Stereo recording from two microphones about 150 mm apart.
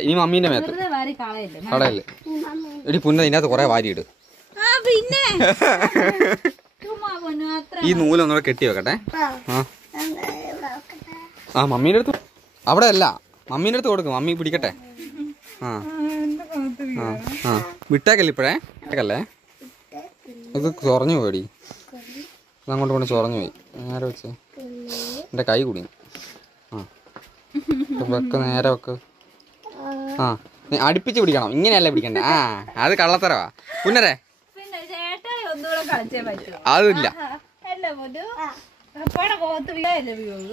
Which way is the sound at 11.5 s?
5° left (ahead or behind).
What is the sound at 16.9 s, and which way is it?
Speech, 5° left (ahead or behind).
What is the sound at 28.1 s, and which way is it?
Speech, 15° left (ahead or behind).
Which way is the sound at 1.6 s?
10° left (ahead or behind).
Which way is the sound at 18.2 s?
5° right (ahead or behind).